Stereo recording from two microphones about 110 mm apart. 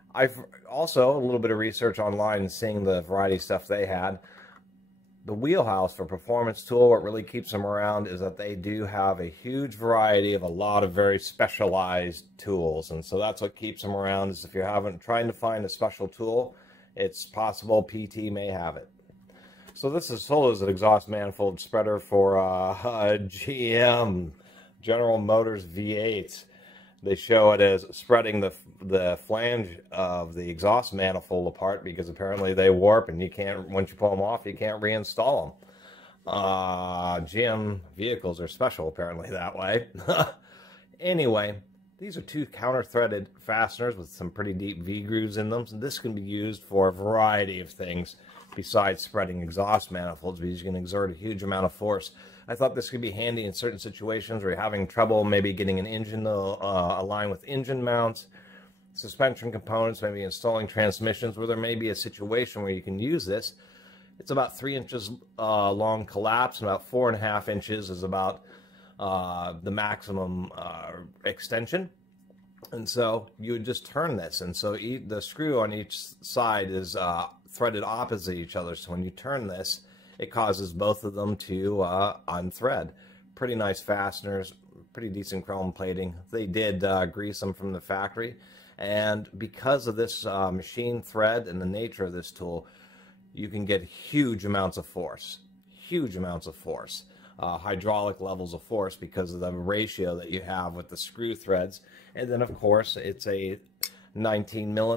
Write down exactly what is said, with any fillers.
I've also, a little bit of research online and seeing the variety of stuff they had. The Wheelhouse for Performance Tool, what really keeps them around is that they do have a huge variety of a lot of very specialized tools. And so that's what keeps them around, is if you're having, trying to find a special tool, it's possible P T may have it. So this is sold as an exhaust manifold spreader for uh, uh, G M, General Motors V eights. They show it as spreading the, the flange of the exhaust manifold apart, because apparently they warp and you can't, once you pull them off, you can't reinstall them. Uh, G M vehicles are special apparently that way. Anyway, these are two counter-threaded fasteners with some pretty deep V-grooves in them. So this can be used for a variety of things besides spreading exhaust manifolds, because you can exert a huge amount of force. I thought this could be handy in certain situations where you're having trouble maybe getting an engine to uh, align with engine mounts, suspension components, maybe installing transmissions, where there may be a situation where you can use this. It's about three inches uh, long collapse, and about four and a half inches is about uh, the maximum uh, extension. And so you would just turn this, and so e the screw on each side is uh, threaded opposite each other. So when you turn this, it causes both of them to uh, unthread. Pretty nice fasteners, pretty decent chrome plating. They did uh, grease them from the factory. And because of this uh, machine thread and the nature of this tool, you can get huge amounts of force. Huge amounts of force. Uh, hydraulic levels of force because of the ratio that you have with the screw threads. And then, of course, it's a nineteen millimeter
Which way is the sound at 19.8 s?
25° left (ahead or behind).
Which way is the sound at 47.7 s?
55° left (ahead or behind).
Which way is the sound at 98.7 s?
35° left (ahead or behind).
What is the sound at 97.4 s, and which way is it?
Speech, 55° left (ahead or behind).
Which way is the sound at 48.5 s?
35° left (ahead or behind).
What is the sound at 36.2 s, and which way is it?
Speech, 45° left (ahead or behind).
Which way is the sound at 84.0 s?
30° left (ahead or behind).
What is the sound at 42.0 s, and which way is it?
Speech, 35° left (ahead or behind).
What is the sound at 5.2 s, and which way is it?
Speech, 25° left (ahead or behind).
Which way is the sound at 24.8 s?
45° left (ahead or behind).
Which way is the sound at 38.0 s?
50° left (ahead or behind).